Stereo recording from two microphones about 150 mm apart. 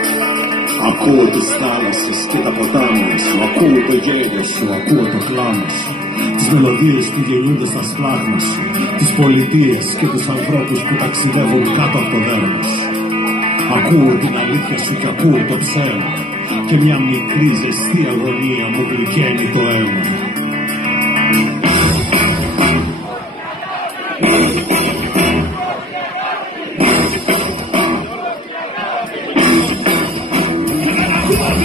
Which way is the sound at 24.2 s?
45° right (ahead or behind).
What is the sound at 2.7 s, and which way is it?
Speech, 30° right (ahead or behind).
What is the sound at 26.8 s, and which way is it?
Music, 35° right (ahead or behind).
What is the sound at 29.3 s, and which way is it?
Music, 35° right (ahead or behind).